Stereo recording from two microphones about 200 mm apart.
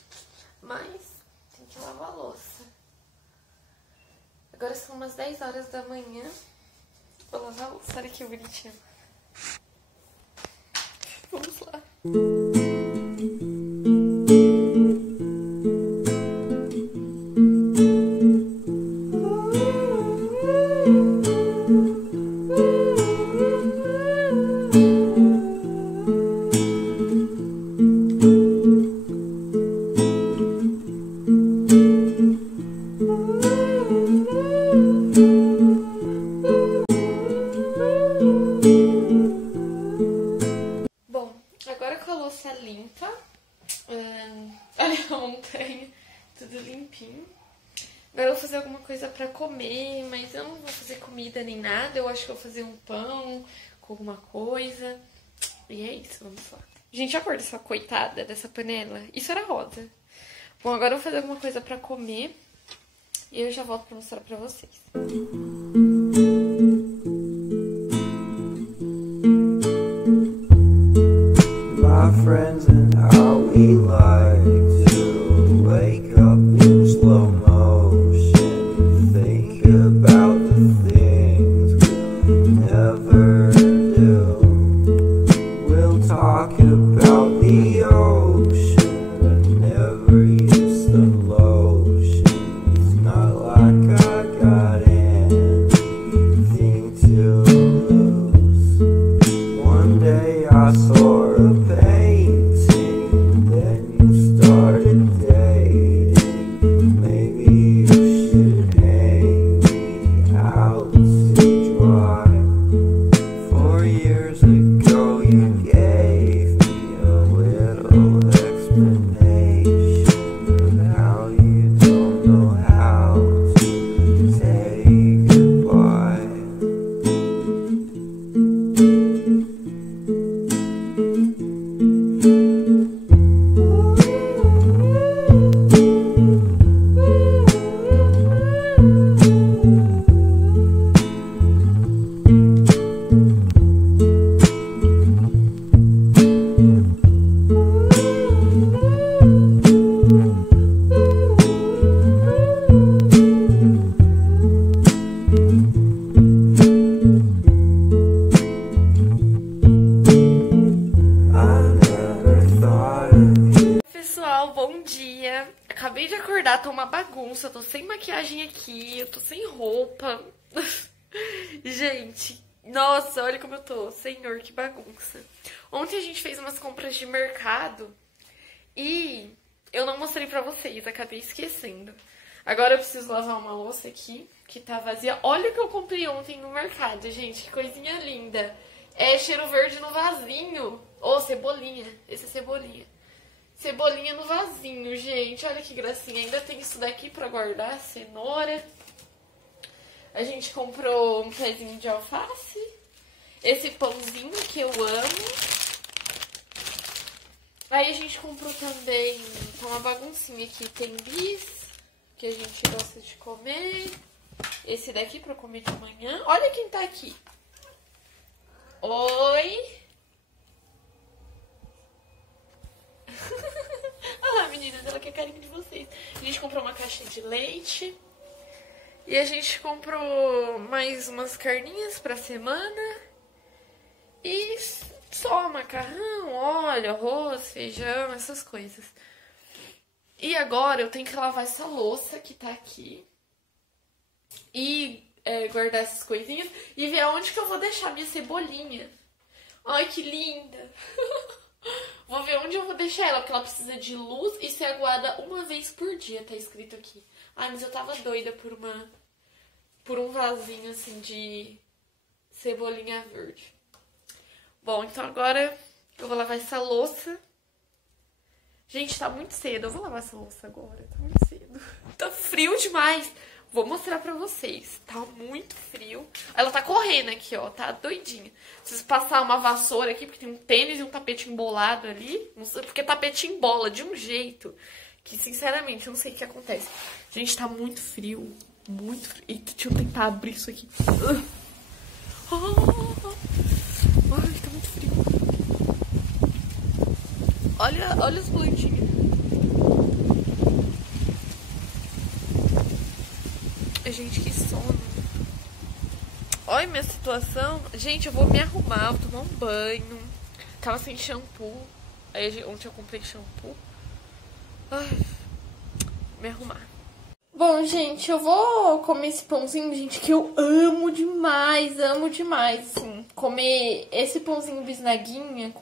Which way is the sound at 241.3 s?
20° left (ahead or behind).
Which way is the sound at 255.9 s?
20° left (ahead or behind).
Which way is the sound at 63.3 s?
10° left (ahead or behind).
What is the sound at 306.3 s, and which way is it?
A woman's voice, centre (ahead or behind).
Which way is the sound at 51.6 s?
15° left (ahead or behind).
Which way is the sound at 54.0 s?
15° left (ahead or behind).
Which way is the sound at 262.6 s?
25° left (ahead or behind).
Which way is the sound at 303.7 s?
Centre (ahead or behind).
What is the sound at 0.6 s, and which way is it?
A woman's voice, centre (ahead or behind).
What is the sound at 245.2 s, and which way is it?
A woman's voice, 20° left (ahead or behind).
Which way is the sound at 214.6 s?
30° left (ahead or behind).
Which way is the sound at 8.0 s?
Centre (ahead or behind).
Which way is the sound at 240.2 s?
5° right (ahead or behind).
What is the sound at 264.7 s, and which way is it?
A woman's voice, 5° left (ahead or behind).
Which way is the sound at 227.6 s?
5° right (ahead or behind).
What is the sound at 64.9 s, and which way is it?
Music, centre (ahead or behind).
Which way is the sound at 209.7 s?
20° left (ahead or behind).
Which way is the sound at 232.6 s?
10° right (ahead or behind).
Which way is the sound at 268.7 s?
Centre (ahead or behind).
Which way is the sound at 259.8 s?
25° left (ahead or behind).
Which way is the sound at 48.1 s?
10° left (ahead or behind).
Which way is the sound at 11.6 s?
Centre (ahead or behind).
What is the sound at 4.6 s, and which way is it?
A woman's voice, centre (ahead or behind).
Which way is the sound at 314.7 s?
Centre (ahead or behind).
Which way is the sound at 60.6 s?
15° left (ahead or behind).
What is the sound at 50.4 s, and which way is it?
A woman's voice, 10° left (ahead or behind).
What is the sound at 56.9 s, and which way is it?
A woman's voice, 10° left (ahead or behind).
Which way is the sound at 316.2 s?
5° left (ahead or behind).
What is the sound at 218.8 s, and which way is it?
Speech, 25° left (ahead or behind).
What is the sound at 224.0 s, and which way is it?
Chuckle, 30° left (ahead or behind).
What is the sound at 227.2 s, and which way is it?
Speech, 10° left (ahead or behind).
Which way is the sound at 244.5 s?
Centre (ahead or behind).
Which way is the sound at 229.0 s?
15° right (ahead or behind).